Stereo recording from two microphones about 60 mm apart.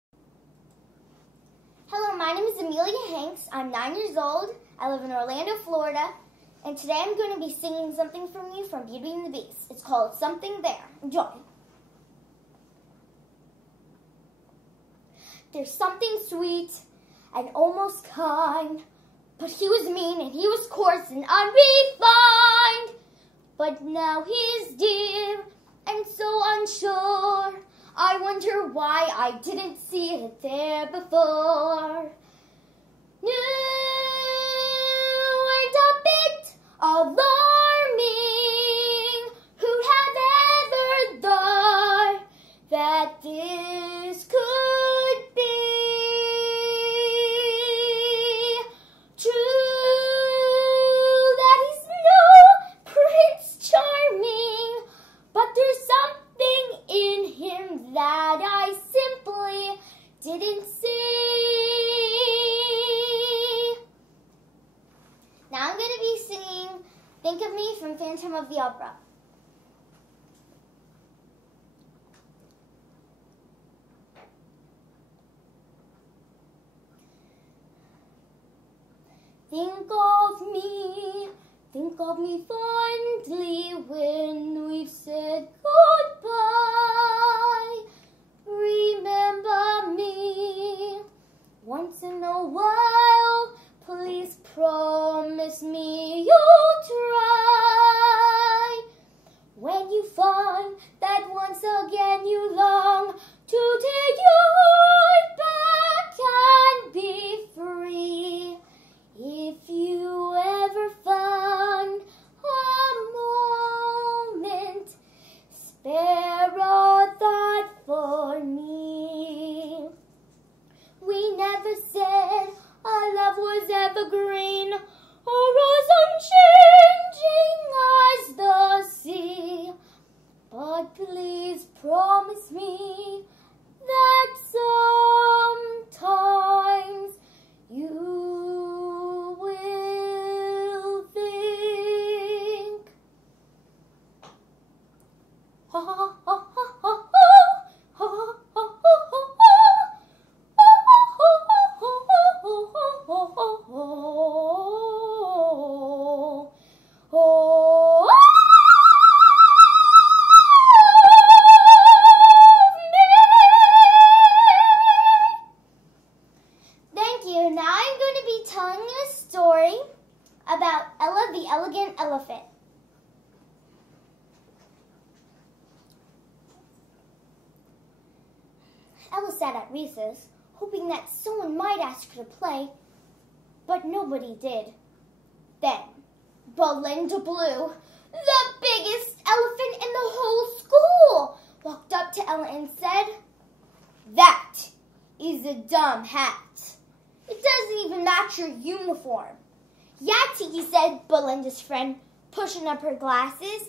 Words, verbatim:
Hello, my name is Amelia Hanks. I'm nine years old. I live in Orlando, Florida. And today I'm going to be singing something from you from Beauty and the Beast. It's called Something There. Enjoy. There's something sweet and almost kind, but he was mean and he was coarse and unrefined. But now he's dear and so unsure. I wonder why I didn't see it there before. New and a bit alarming, who'd have ever thought that this could be true, that he's no Prince Charming, but there's something in him that I simply didn't see. Now I'm going to be singing Think of Me from Phantom of the Opera. Think of me, think of me fondly when we've said goodbye. Remember me once in a while, please promise me you'll try. When you find that once again you long to take your back and be free, if you ever find a moment, spare a thought for me. We never said our love was evergreen or as unchanging as the sea, but please promise me that sometimes you will think. Ha ha ha ha ha ha ha ha ha. Now I'm going to be telling you a story about Ella the Elegant Elephant. Ella sat at recess, hoping that someone might ask her to play, but nobody did. Then, Belinda Blue, the biggest elephant in the whole school, walked up to Ella and said, "That is a dumb hat. It doesn't even match your uniform." "Yeah, Tiki," said Belinda's friend, pushing up her glasses.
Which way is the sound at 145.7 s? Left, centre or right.
Right.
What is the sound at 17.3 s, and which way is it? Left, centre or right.
Child singing, right.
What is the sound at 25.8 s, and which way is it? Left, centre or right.
Female singing, centre.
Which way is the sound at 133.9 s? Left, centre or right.
Right.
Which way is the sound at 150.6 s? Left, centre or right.
Right.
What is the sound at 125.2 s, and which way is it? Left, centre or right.
Music, centre.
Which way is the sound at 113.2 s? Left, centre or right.
Right.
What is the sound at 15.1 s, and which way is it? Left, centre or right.
A woman's voice, right.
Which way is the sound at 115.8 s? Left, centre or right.
Right.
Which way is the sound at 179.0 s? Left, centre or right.
Right.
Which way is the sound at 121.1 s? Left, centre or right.
Right.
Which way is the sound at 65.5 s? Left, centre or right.
Right.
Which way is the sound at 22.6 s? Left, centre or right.
Centre.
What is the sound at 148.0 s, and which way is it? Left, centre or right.
Female singing, right.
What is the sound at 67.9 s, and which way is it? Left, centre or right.
Child singing, right.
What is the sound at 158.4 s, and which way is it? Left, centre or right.
Music, right.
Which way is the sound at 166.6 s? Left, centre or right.
Right.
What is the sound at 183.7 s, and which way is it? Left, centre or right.
A child's voice, right.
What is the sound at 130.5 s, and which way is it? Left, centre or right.
Child singing, right.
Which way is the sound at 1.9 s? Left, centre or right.
Right.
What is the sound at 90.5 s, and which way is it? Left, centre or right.
Female singing, right.